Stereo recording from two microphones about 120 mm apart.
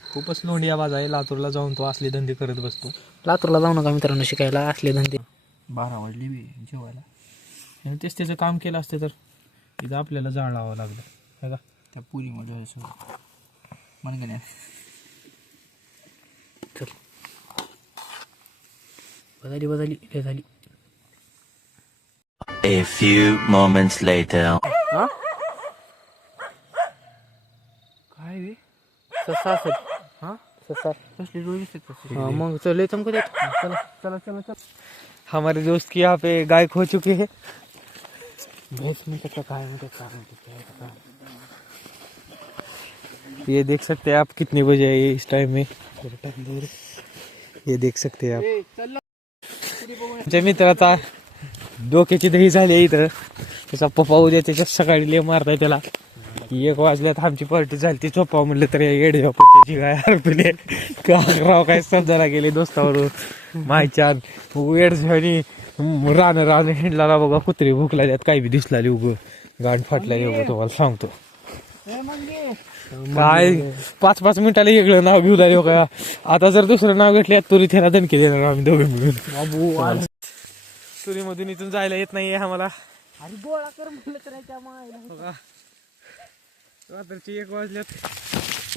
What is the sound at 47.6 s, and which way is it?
Speech, 30° left (ahead or behind).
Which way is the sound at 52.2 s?
55° left (ahead or behind).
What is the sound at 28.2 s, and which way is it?
Cricket, 10° right (ahead or behind).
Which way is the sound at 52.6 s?
30° left (ahead or behind).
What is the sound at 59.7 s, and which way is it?
Speech, 90° left.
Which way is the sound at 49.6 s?
50° left (ahead or behind).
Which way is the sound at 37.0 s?
35° left (ahead or behind).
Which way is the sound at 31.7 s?
5° right (ahead or behind).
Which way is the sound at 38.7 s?
45° left (ahead or behind).